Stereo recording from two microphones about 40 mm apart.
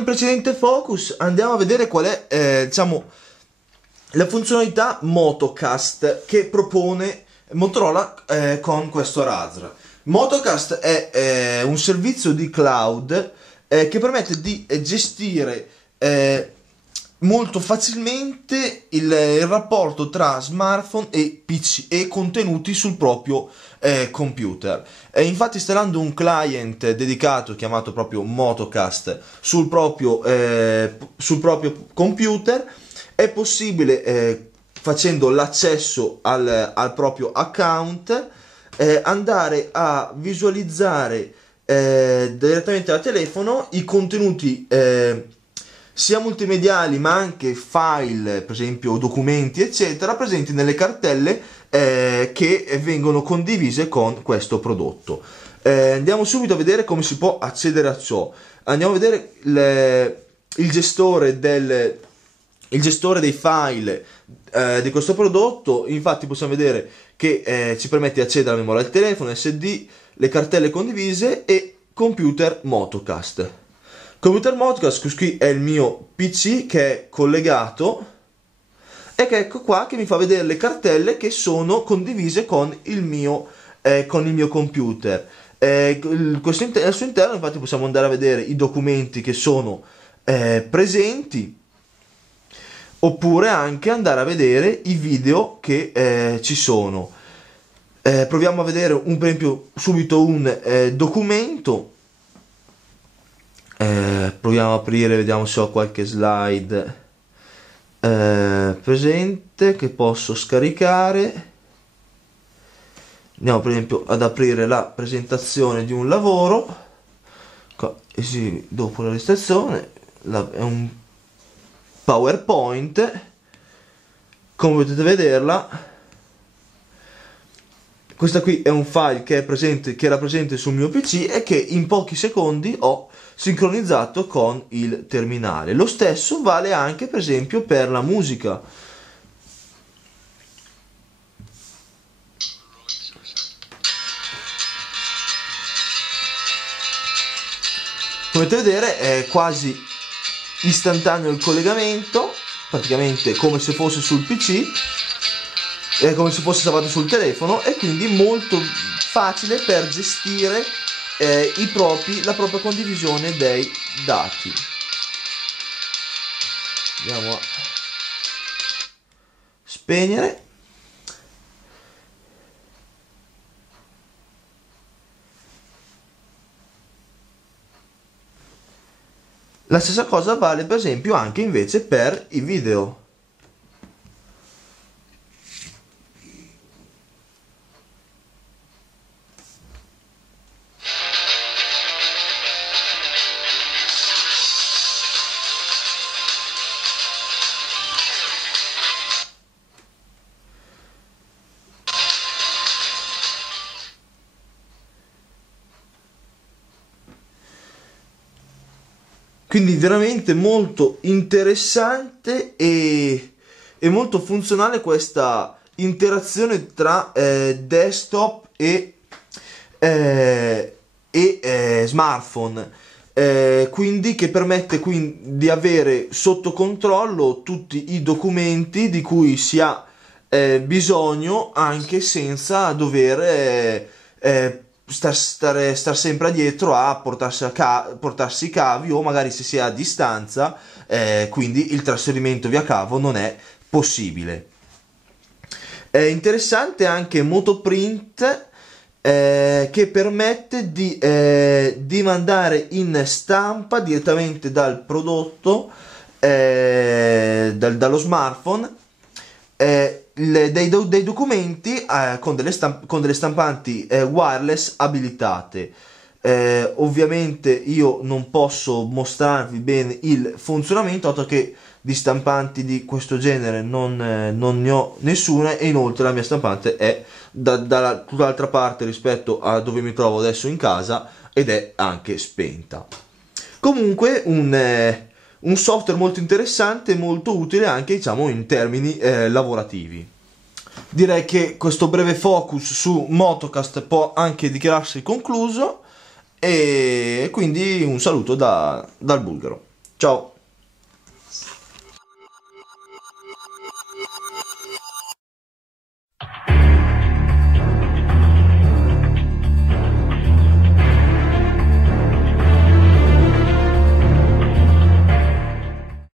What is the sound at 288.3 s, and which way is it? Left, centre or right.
Speech, left.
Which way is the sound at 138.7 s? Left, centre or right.
Centre.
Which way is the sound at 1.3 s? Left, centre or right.
Centre.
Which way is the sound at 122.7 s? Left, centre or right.
Left.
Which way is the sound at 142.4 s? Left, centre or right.
Centre.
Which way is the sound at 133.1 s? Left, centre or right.
Left.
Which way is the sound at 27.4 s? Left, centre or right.
Centre.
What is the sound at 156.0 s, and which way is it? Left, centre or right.
Speech, centre.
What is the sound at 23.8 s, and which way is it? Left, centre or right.
Speech, centre.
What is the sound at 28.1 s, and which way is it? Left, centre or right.
Speech, left.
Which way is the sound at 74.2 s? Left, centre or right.
Centre.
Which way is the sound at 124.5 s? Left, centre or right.
Centre.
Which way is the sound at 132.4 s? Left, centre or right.
Left.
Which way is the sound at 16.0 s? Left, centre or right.
Centre.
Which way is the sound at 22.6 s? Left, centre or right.
Centre.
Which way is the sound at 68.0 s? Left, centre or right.
Centre.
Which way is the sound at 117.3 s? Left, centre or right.
Centre.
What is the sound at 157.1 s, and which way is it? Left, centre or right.
Speech, centre.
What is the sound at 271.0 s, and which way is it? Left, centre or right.
Speech, centre.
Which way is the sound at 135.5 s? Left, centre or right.
Left.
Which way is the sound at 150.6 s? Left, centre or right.
Centre.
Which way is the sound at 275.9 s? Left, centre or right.
Centre.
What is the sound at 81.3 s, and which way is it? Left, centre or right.
Speech, centre.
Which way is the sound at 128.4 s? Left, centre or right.
Centre.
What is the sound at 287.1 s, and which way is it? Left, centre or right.
Speech, left.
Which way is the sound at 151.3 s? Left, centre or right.
Centre.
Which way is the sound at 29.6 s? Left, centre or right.
Centre.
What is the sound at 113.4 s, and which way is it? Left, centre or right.
Speech, left.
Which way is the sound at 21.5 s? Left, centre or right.
Centre.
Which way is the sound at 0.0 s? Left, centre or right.
Centre.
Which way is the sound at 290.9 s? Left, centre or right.
Centre.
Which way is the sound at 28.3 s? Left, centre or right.
Left.